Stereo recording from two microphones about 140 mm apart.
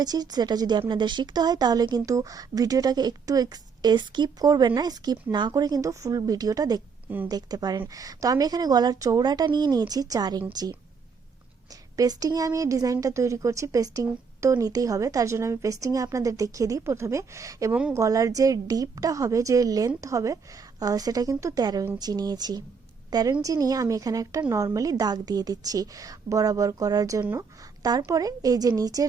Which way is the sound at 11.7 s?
25° right (ahead or behind).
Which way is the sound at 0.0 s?
30° right (ahead or behind).